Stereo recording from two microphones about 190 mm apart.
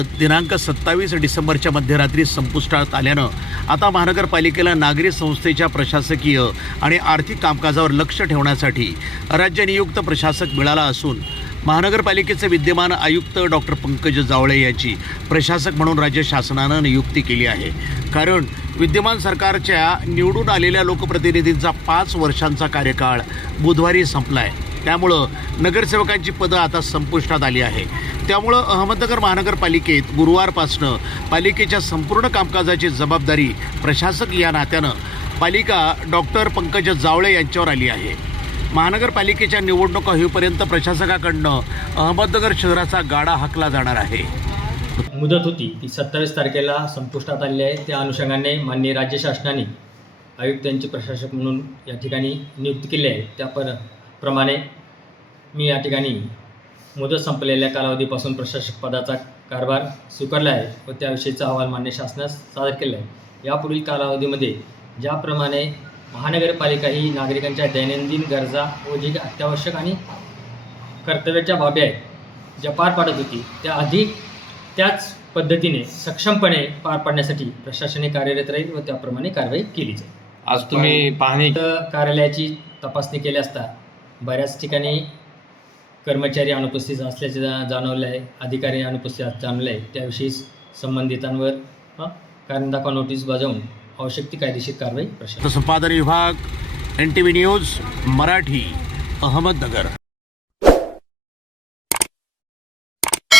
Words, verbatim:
दिनांक सत्तावीस डिसेंबरच्या मध्यरात्री संपुष्टात आल्यानं आता महानगरपालिकेला नागरी संस्थेच्या प्रशासकीय आणि आर्थिक कामकाजावर लक्ष ठेवण्यासाठी राज्यनियुक्त प्रशासक मिळाला असून महानगरपालिकेचे विद्यमान आयुक्त डॉक्टर पंकज जावळे यांची प्रशासक म्हणून राज्य शासनानं नियुक्ती केली आहे। कारण विद्यमान सरकारच्या निवडून आलेल्या लोकप्रतिनिधींचा पाच वर्षांचा कार्यकाळ बुधवारी संपला आहे। त्यामुळं नगरसेवकांची पदं आता संपुष्टात आली आहे। त्यामुळं अहमदनगर महानगरपालिकेत गुरुवारपासनं पालिकेच्या संपूर्ण कामकाजाची जबाबदारी प्रशासक या नात्यानं पालिका डॉक्टर पंकज जावळे यांच्यावर आली आहे। महानगरपालिकेच्या निवडणुका होईपर्यंत प्रशासकाकडनं अहमदनगर शहराचा गाडा हाकला जाणार आहे। मुदत होती ती सत्तावीस तारखेला संपुष्टात आली आहे। त्या अनुषंगाने माननीय राज्य शासनाने आयुक्तांची प्रशासक म्हणून या ठिकाणी नियुक्ती केली आहे। त्या पर प्रमाणे मी या ठिकाणी मुदत संपलेल्या कालावधीपासून प्रशासक पदाचा कारभार स्वीकारला आहे व त्याविषयीचा अहवाल मान्य शासनास सादर केला आहे। यापुढील कालावधीमध्ये ज्याप्रमाणे महानगरपालिका ही नागरिकांच्या दैनंदिन गरजा व जे अत्यावश्यक आणि कर्तव्याच्या बाबी आहेत ज्या पार पाडत होती त्या अधिक त्याच पद्धतीने सक्षमपणे पार पाडण्यासाठी प्रशासनाने कार्यरत राहील व त्याप्रमाणे कारवाई केली जाईल। आज तुम्ही पाहणी कार्यालयाची तपासणी केली असता बऱ्याच ठिकाणी कर्मचारी अनुपस्थित असल्याचे जाणवले आहे, अधिकारी अनुपस्थित जाणवले आहे। त्याविषयी संबंधितांवर कारण दाखवा नोटीस बजावून आवश्यक ती कायदेशीर कारवाई संपादन विभाग N T V news Marathi Ahmednagar.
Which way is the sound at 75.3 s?
Centre (ahead or behind).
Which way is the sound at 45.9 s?
5° right (ahead or behind).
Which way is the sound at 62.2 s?
Centre (ahead or behind).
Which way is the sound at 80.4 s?
45° right (ahead or behind).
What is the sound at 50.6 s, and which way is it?
Speech, 5° right (ahead or behind).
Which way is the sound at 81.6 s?
5° right (ahead or behind).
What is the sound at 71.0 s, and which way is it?
Speech, centre (ahead or behind).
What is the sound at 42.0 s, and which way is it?
Speech, 30° left (ahead or behind).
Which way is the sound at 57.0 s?
5° right (ahead or behind).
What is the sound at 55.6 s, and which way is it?
Speech, 5° right (ahead or behind).